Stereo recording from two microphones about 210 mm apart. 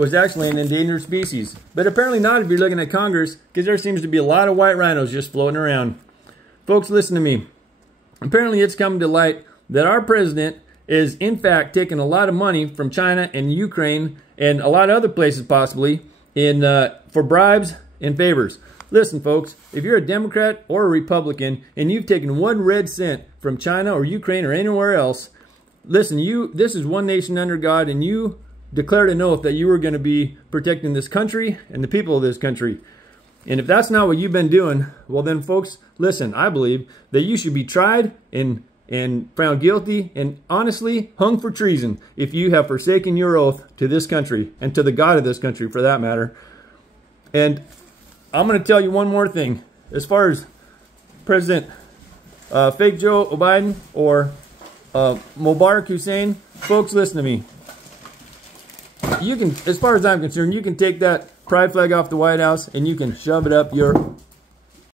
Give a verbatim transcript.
was actually an endangered species. But apparently not if you're looking at Congress, because there seems to be a lot of white rhinos just floating around. Folks, listen to me. Apparently it's come to light that our president is in fact taking a lot of money from China and Ukraine and a lot of other places possibly in uh, for bribes and favors. Listen, folks, if you're a Democrat or a Republican and you've taken one red cent from China or Ukraine or anywhere else, listen, you this is one nation under God, and you declared an oath that you were going to be protecting this country and the people of this country. And if that's not what you've been doing, well then, folks, listen, I believe that you should be tried and and found guilty and honestly hung for treason if you have forsaken your oath to this country and to the God of this country for that matter. And I'm going to tell you one more thing. As far as President uh, Fake Joe Biden or uh, Mubarak Hussein, folks, listen to me. You can, as far as I'm concerned, you can take that pride flag off the White House and you can shove it up your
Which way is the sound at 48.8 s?
25° left (ahead or behind).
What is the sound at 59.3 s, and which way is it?
Speech, 20° left (ahead or behind).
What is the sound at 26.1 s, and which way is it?
A man's voice, 20° left (ahead or behind).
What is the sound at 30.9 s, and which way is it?
A man's voice, 20° left (ahead or behind).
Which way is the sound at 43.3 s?
15° left (ahead or behind).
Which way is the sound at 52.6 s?
15° left (ahead or behind).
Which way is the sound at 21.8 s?
20° left (ahead or behind).